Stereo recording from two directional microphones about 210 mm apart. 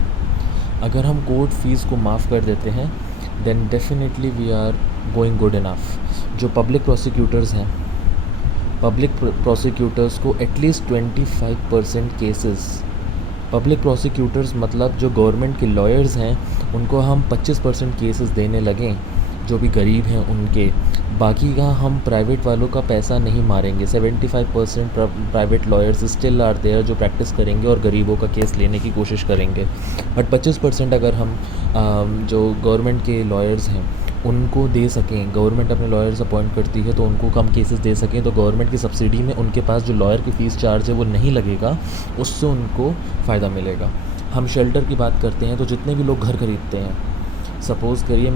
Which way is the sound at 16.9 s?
20° right (ahead or behind).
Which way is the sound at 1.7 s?
25° right (ahead or behind).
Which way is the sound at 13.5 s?
20° right (ahead or behind).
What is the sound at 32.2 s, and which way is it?
Speech, 20° right (ahead or behind).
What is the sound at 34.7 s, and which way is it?
Speech, 20° right (ahead or behind).